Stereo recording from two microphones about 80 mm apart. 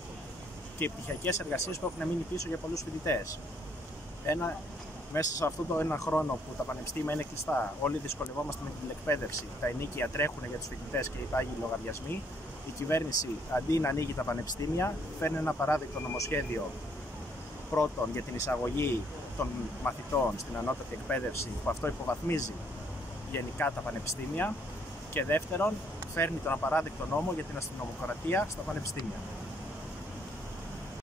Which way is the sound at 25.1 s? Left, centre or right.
Left.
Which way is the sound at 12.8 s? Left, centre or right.
Left.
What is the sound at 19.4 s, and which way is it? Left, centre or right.
Speech, left.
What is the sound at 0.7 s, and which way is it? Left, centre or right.
Speech, left.